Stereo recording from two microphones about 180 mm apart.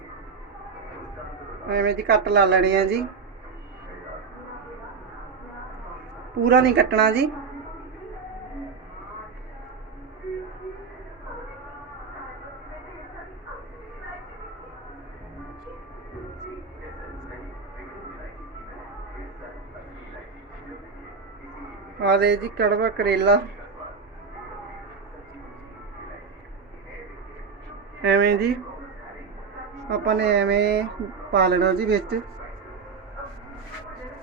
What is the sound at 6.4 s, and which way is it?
Speech, 60° right (ahead or behind).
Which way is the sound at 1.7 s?
65° right (ahead or behind).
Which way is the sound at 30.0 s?
65° right (ahead or behind).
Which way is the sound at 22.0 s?
65° right (ahead or behind).